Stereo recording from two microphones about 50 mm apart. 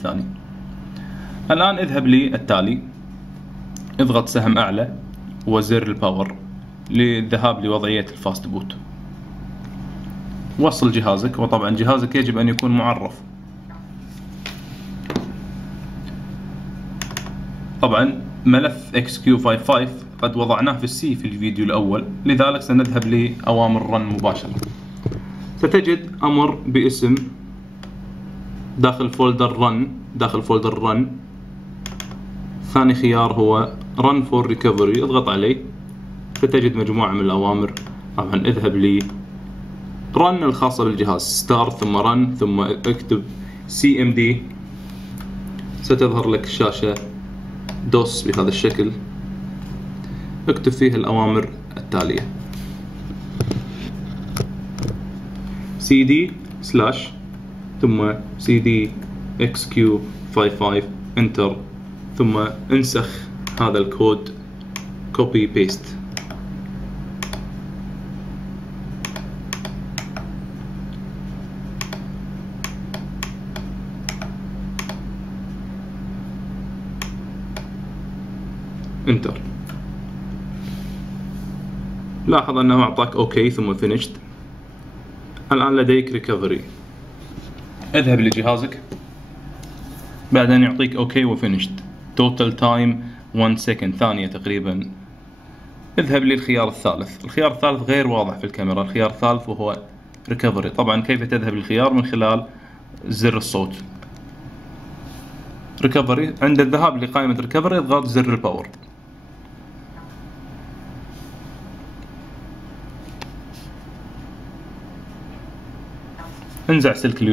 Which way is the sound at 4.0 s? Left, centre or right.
Centre.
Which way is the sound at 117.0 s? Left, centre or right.
Centre.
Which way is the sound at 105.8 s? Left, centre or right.
Centre.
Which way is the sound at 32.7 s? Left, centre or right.
Centre.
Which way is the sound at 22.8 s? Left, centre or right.
Left.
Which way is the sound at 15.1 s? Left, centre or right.
Centre.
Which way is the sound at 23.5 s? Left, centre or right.
Centre.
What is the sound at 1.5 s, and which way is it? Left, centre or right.
Speech, centre.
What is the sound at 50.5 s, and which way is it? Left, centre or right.
Speech, centre.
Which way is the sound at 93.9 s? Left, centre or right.
Centre.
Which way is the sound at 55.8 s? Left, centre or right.
Centre.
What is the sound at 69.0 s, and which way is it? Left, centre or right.
Computer keyboard, left.